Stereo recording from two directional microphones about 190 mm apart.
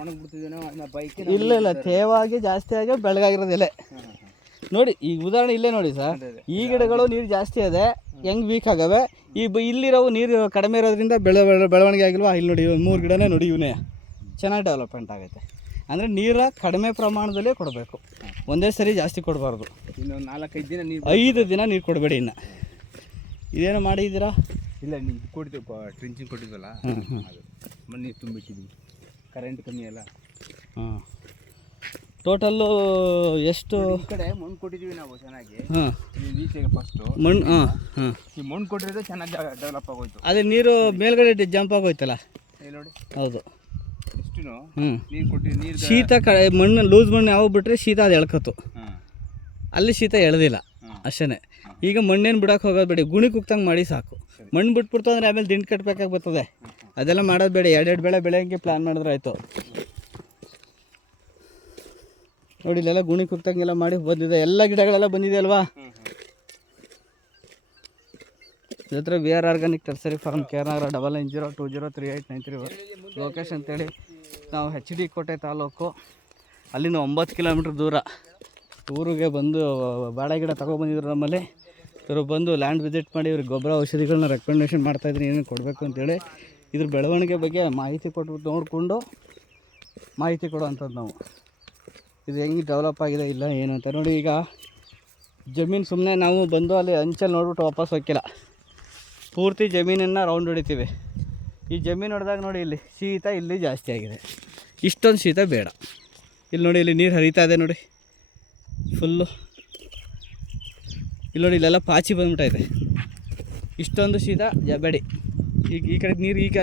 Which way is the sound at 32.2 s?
30° left (ahead or behind).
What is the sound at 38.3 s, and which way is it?
Speech, 10° right (ahead or behind).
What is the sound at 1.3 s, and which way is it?
Speech, 20° left (ahead or behind).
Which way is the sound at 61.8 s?
65° right (ahead or behind).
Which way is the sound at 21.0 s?
35° left (ahead or behind).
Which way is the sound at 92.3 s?
20° left (ahead or behind).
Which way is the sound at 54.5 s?
50° left (ahead or behind).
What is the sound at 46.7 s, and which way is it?
Speech, 45° left (ahead or behind).